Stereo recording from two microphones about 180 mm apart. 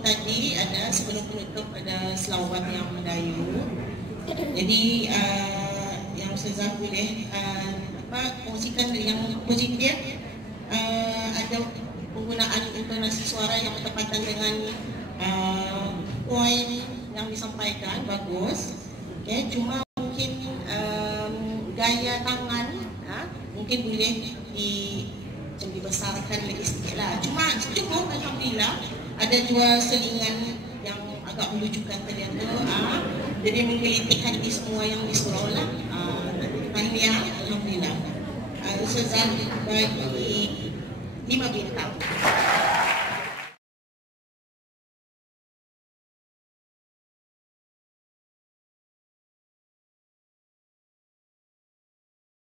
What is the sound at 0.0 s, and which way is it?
A woman's voice, 70° right (ahead or behind).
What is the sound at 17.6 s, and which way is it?
A woman's voice, 70° right (ahead or behind).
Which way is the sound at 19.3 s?
70° right (ahead or behind).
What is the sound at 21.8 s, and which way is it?
Speech, 70° right (ahead or behind).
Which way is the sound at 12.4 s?
70° right (ahead or behind).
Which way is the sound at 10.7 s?
70° right (ahead or behind).